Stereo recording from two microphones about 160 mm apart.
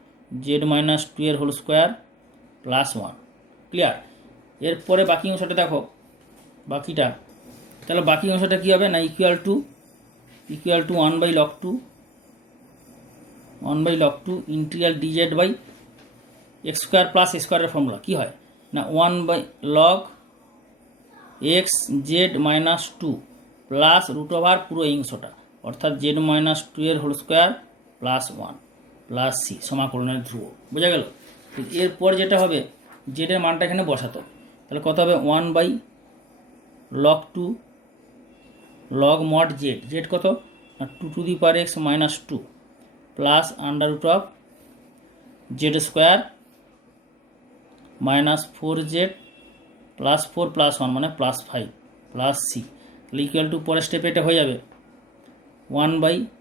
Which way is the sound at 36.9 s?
45° right (ahead or behind).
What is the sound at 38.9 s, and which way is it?
Speech, 45° right (ahead or behind).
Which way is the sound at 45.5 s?
45° right (ahead or behind).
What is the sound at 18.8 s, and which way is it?
Speech, 40° right (ahead or behind).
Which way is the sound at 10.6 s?
50° right (ahead or behind).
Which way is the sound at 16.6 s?
40° right (ahead or behind).